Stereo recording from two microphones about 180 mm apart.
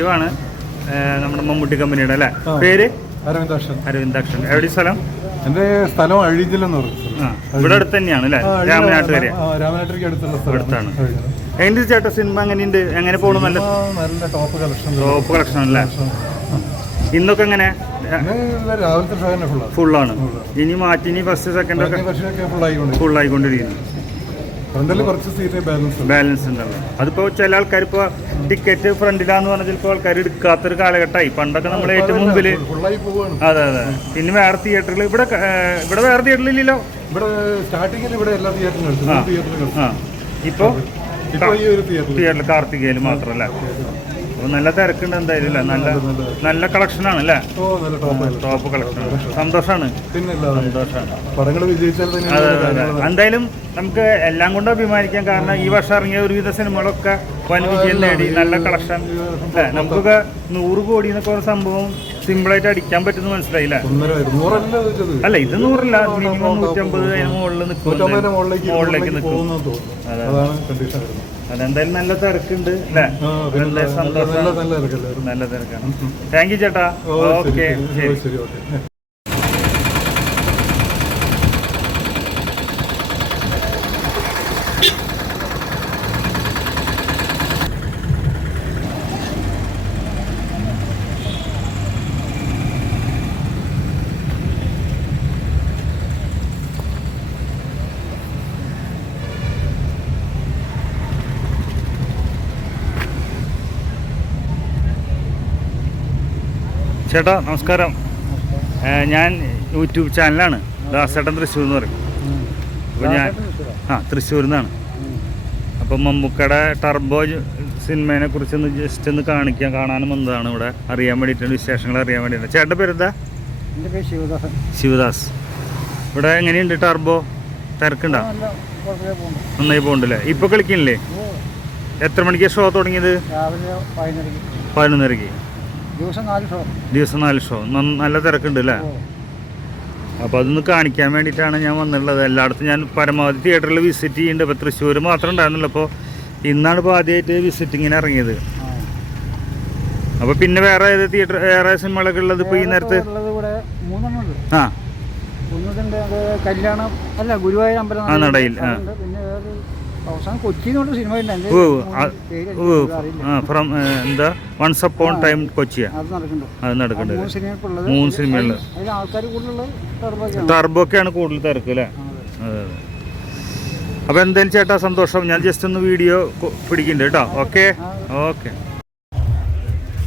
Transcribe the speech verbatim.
ആണ് നമ്മുടെ മമ്മൂട്ടി കമ്പനിയുടെ അല്ലേ? പേര് അരവിന്ദാക്ഷൻ. അരവിന്ദാക്ഷൻ. എവിടെ സ്ഥലം? എന്റെ സ്ഥലം അഴീജിലെന്ന് പറയും. ഇവിടെ അടുത്ത് തന്നെയാണ് അല്ലേ? രാമനാട്ടുകര. രാമനാട്ടുകരയ്ക്ക് അടുത്തുള്ള സ്ഥലത്താണ്. എങ്ങനെയുണ്ട് ചേട്ടാ സിനിമ? എങ്ങനെയുണ്ട്? എങ്ങനെ പോകണം? നല്ല നല്ല ടോപ്പ് കളക്ഷൻ. ടോപ്പ് കളക്ഷൻ അല്ലേ? ഇന്നൊക്കെ എങ്ങനെ? രാവിലത്തെ ഫുള്ളാണ്. ഇനി മാറ്റി ഇനി ഫസ്റ്റ് സെക്കൻഡ് ഒക്കെ ഫുൾ ആയിക്കൊണ്ടിരിക്കുന്നു. ബാലൻസ് ഉണ്ടല്ലോ. അതിപ്പോ ചില ആൾക്കാർ ഇപ്പൊ ടിക്കറ്റ് ഫ്രണ്ടിലാന്ന് പറഞ്ഞാൽ ചിലപ്പോ ആൾക്കാർ എടുക്കാത്തൊരു കാലഘട്ടമായി. പണ്ടൊക്കെ നമ്മൾ ഏറ്റവും മുമ്പില്. അതെ അതെ. പിന്നെ വേറെ തിയേറ്ററിൽ ഇവിടെ ഇവിടെ വേറെ തിയേറ്ററിലില്ലല്ലോ. ആ ഇപ്പൊ തിയേറ്ററിൽ കാർത്തികേല് മാത്രമല്ല. അപ്പൊ നല്ല തിരക്കുണ്ട് എന്തായാലും അല്ലേ? നല്ല നല്ല കളക്ഷൻ ആണ് അല്ലേ? Top collection. സന്തോഷാണ് സന്തോഷാണ്. അതെ അതെ. എന്തായാലും നമുക്ക് എല്ലാം കൊണ്ടും അഭിമാനിക്കാം. കാരണം ഈ വർഷം ഇറങ്ങിയ ഒരുവിധ സിനിമകളൊക്കെ വൻ വിജയം നേടി. നല്ല കളക്ഷൻ അല്ലേ? നമുക്കൊക്കെ നൂറ് കോടി എന്നൊക്കെ ഒരു സംഭവം സിമ്പിളായിട്ട് അടിക്കാൻ പറ്റുന്ന മനസ്സിലായില്ലേ? അല്ല ഇത് നൂറല്ല, മിനിമം നൂറ്റമ്പത് അതിന് മുകളിൽ നിൽക്കും, മുകളിലേക്ക് നിൽക്കും. അതെ അതെന്തായാലും നല്ല തിരക്കുണ്ട് അല്ലേ? നല്ല സന്തോഷം. നല്ല തിരക്കാണ്. താങ്ക് യു ചേട്ടാ. ഓക്കെ ശരി. ചേട്ടാ നമസ്കാരം. ഞാൻ യൂട്യൂബ് ചാനലാണ് ദാസേട്ടൻ തൃശ്ശൂർ എന്ന് പറയും. അപ്പോൾ ഞാൻ ആ തൃശ്ശൂരിൽ നിന്നാണ്. അപ്പം മമ്മൂക്കയുടെ ടർബോ സിനിമേനെ കുറിച്ചൊന്ന് ജസ്റ്റ് ഒന്ന് കാണിക്കാൻ കാണാനും വന്നതാണ് ഇവിടെ, അറിയാൻ വേണ്ടിയിട്ടാണ്, വിശേഷങ്ങൾ അറിയാൻ വേണ്ടിയിട്ടാണ്. ചേട്ടൻ്റെ പേരെന്താ? എൻ്റെ പേര് ശിവദാസ്. ശിവദാസ്. ഇവിടെ എങ്ങനെയുണ്ട് ടർബോ? തിരക്കുണ്ടോ? നന്നായി പോകുന്നുണ്ടല്ലേ? ഇപ്പോൾ കളിക്കണില്ലേ? എത്ര മണിക്ക് ഷോ തുടങ്ങിയത്? പതിനൊന്നരക്ക്. ദിവസം നാല് ഷോ. നല്ല തിരക്കുണ്ട് അല്ലേ? അപ്പോൾ അതൊന്ന് കാണിക്കാൻ വേണ്ടിയിട്ടാണ് ഞാൻ വന്നിട്ടുള്ളത്. എല്ലായിടത്തും ഞാൻ പരമാവധി തിയേറ്ററിൽ വിസിറ്റ് ചെയ്യുന്നുണ്ട്. ഇപ്പോൾ തൃശ്ശൂർ മാത്രം ഉണ്ടായിരുന്നില്ല. അപ്പോൾ ഇന്നാണ് ഇപ്പോൾ ആദ്യമായിട്ട് വിസിറ്റിങ്ങിന് ഇറങ്ങിയത്. അപ്പോൾ പിന്നെ വേറെ ഏത് തിയേറ്റർ വേറെ സിനിമകളൊക്കെ ഉള്ളത് ഇപ്പോൾ ഈ നേരത്ത്? ആ കല്യാണം അല്ല ഗുരുവായൂർ അമ്പലം ആ നടയിൽ. ആ ഫ്രം എന്താ വൺസ് അപ്പോൺ ടൈം കൊച്ചിയാ അത് നടക്കുന്നുണ്ട്. മൂന്ന് സിനിമകളിൽ ടർബോക്കെയാണ് കൂടുതൽ തിരക്ക് അല്ലേ? അതെ അതെ. അപ്പോൾ എന്തായാലും ചേട്ടാ സന്തോഷം. ഞാൻ ജസ്റ്റ് ഒന്ന് വീഡിയോ പിടിക്കുന്നുണ്ട് കേട്ടോ. Okay okay.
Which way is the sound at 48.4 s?
10° left (ahead or behind).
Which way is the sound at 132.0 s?
5° left (ahead or behind).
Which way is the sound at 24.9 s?
10° left (ahead or behind).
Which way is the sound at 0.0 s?
10° left (ahead or behind).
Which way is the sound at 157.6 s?
5° left (ahead or behind).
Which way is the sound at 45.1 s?
15° left (ahead or behind).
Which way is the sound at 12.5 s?
10° left (ahead or behind).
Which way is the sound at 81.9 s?
30° right (ahead or behind).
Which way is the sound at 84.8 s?
35° left (ahead or behind).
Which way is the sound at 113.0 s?
5° left (ahead or behind).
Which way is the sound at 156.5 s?
Centre (ahead or behind).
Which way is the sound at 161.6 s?
10° left (ahead or behind).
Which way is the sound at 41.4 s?
10° left (ahead or behind).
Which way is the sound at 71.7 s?
15° left (ahead or behind).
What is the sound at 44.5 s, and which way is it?
Speech, 10° left (ahead or behind).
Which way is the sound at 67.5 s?
5° left (ahead or behind).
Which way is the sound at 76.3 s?
5° left (ahead or behind).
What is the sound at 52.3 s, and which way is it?
A man's voice, 10° left (ahead or behind).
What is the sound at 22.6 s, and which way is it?
Speech, 5° left (ahead or behind).